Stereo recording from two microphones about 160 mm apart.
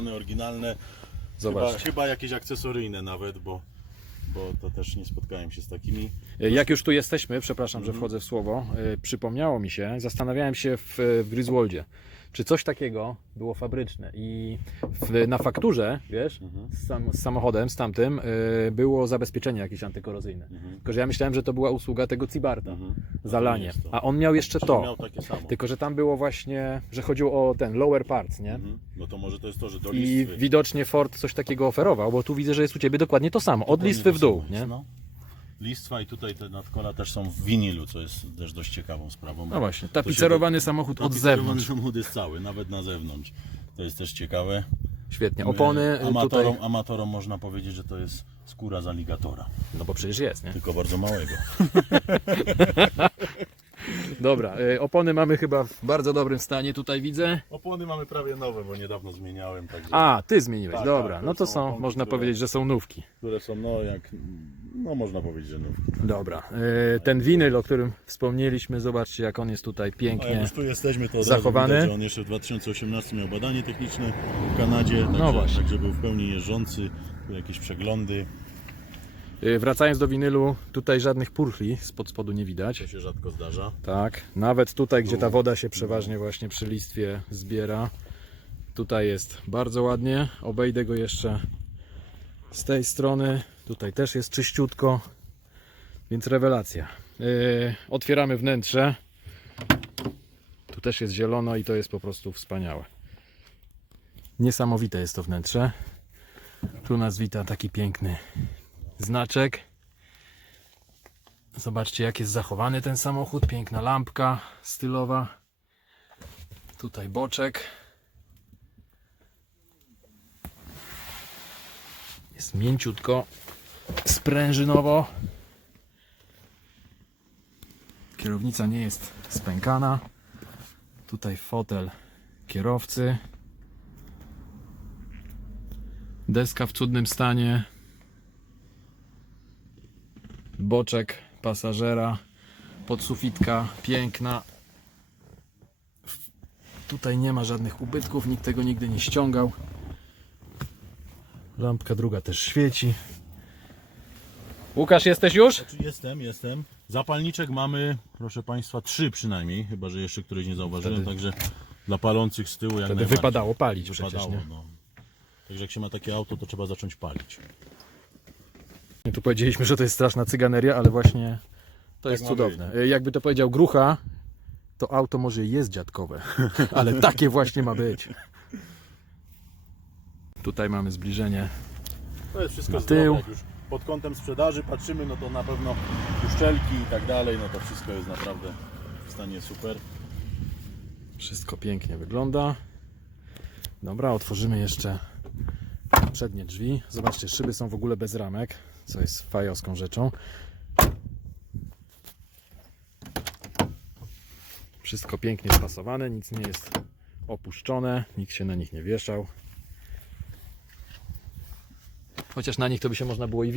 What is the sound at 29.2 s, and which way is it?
Speech, 50° right (ahead or behind).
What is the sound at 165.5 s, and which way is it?
Speech, 45° left (ahead or behind).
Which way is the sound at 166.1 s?
45° left (ahead or behind).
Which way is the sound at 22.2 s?
15° right (ahead or behind).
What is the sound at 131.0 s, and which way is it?
Speech, 15° right (ahead or behind).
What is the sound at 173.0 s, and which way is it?
Speech, 35° right (ahead or behind).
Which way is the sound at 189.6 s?
30° left (ahead or behind).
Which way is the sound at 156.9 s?
40° left (ahead or behind).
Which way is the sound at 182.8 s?
15° right (ahead or behind).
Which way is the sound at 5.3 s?
50° right (ahead or behind).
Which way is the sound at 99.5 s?
15° right (ahead or behind).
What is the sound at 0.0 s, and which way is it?
Speech, 40° right (ahead or behind).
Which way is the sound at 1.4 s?
5° right (ahead or behind).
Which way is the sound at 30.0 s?
10° left (ahead or behind).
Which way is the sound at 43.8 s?
45° right (ahead or behind).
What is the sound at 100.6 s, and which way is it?
Speech, 10° left (ahead or behind).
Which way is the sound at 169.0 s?
5° right (ahead or behind).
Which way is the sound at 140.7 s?
10° left (ahead or behind).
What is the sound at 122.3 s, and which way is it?
Speech, 5° right (ahead or behind).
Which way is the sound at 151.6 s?
15° right (ahead or behind).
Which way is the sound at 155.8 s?
55° left (ahead or behind).